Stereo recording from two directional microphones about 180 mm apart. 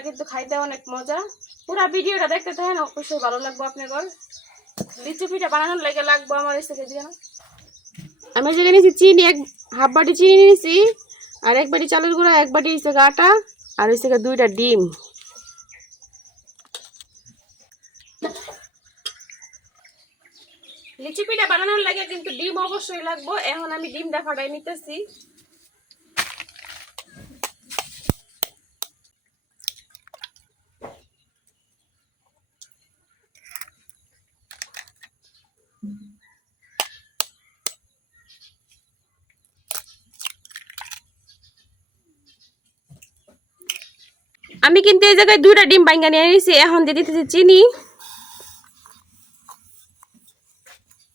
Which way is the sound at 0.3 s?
20° right (ahead or behind).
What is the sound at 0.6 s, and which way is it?
Speech, 10° right (ahead or behind).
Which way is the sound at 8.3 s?
25° right (ahead or behind).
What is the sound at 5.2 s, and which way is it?
Speech, 5° right (ahead or behind).